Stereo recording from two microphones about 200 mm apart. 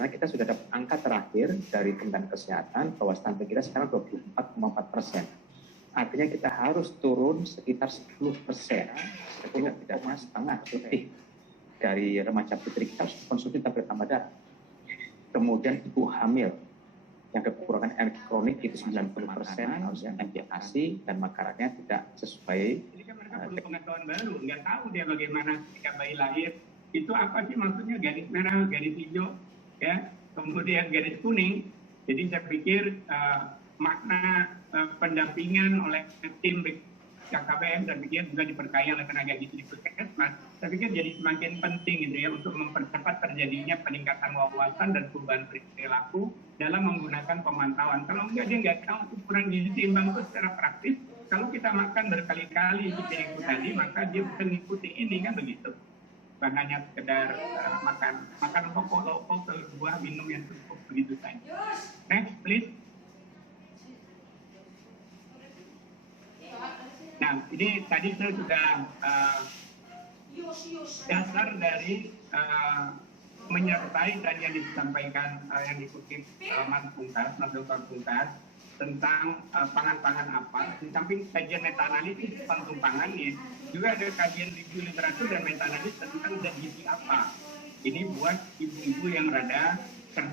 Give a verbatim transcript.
Nah, kita sudah dapat angka terakhir dari Kementerian Kesehatan bahwa stunting kita sekarang dua puluh empat koma empat persen. Artinya kita harus turun sekitar sepuluh persen, sehingga tidak mas setengah lebih dari remaja putri kita harus konsumsi tablet tambahan. Kemudian ibu hamil yang kekurangan energi kronik itu sembilan puluh persen harusnya M P A S I dan makanannya tidak sesuai. Ini kan mereka perlu pengetahuan baru, nggak tahu dia bagaimana ketika bayi lahir itu apa sih maksudnya garis merah, garis hijau, ya, kemudian garis kuning. Jadi saya pikir uh, makna uh, pendampingan oleh tim K K B M dan pikir juga diperkaya oleh tenaga gizi di Puskesmas. Saya pikir jadi semakin penting gitu ya untuk mempercepat terjadinya peningkatan wawasan dan perubahan perilaku dalam menggunakan pemantauan. Kalau enggak dia nggak tahu ukuran gizi seimbang itu secara praktis. Kalau kita makan berkali-kali itu piringku tadi, maka dia bisa mengikuti ini kan begitu. Bukan hanya sekedar uh, makan makan pokok, lauk, telur, buah, minum yang cukup begitu saja. Next, please. Nah, ini tadi saya sudah uh, dasar dari uh, menyertai tadi yang disampaikan uh, yang dikutip uh, Mas Pungkas, Mas Doktor Pungkas tentang pangan-pangan uh, apa. Di samping kajian meta-analisis konsum pangannya, juga ada kajian review literatur dan meta-analisis tentang zat gizi apa. Ini buat ibu-ibu yang rada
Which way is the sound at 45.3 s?
45° right (ahead or behind).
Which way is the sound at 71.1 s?
45° right (ahead or behind).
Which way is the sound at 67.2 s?
40° right (ahead or behind).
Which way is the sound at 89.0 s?
45° right (ahead or behind).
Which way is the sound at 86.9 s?
45° right (ahead or behind).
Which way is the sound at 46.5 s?
40° right (ahead or behind).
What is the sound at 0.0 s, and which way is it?
A man's voice, 45° right (ahead or behind).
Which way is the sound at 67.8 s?
45° right (ahead or behind).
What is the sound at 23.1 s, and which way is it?
A man's voice, 45° right (ahead or behind).